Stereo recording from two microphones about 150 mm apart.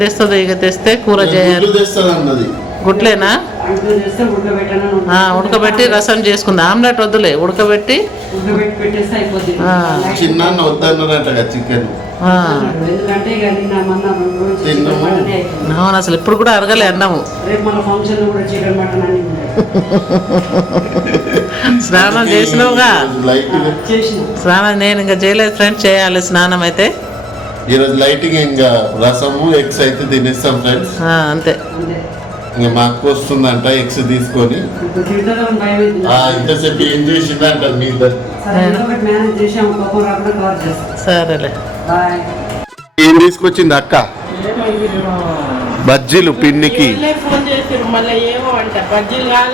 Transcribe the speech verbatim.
తెస్తుంది ఇక తెస్తే కూర చేయాలి. గుడ్లేనా ఉడకబెట్టి రసం చేసుకుంది. ఆమ్లెట్ వద్దులే, ఉడకబెట్టి అవును. అసలు ఇప్పుడు కూడా అరగలే అన్నము. స్నానం చేసినావుగా? స్నానం నేను ఇంకా చేయలేదు ఫ్రెండ్స్, చేయాలి స్నానం. అయితే ఈరోజు లైటింగ్ ఇంకా రసము ఎగ్స్ అయితే తినేస్తాం ఫ్రెండ్స్. అంతే. ఇంకా మా అక్క వస్తుందంట ఎగ్స్ తీసుకొని. ఇంతసేపు ఏం చేసిందంట మీ ఇద్దరు? సరేలే. ఏం తీసుకొచ్చింది అక్క? బజ్జీలు పిన్నికి.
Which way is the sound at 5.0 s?
5° left (ahead or behind).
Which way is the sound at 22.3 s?
5° left (ahead or behind).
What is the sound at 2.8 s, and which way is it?
Speech, centre (ahead or behind).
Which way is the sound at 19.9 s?
5° left (ahead or behind).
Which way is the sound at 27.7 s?
50° right (ahead or behind).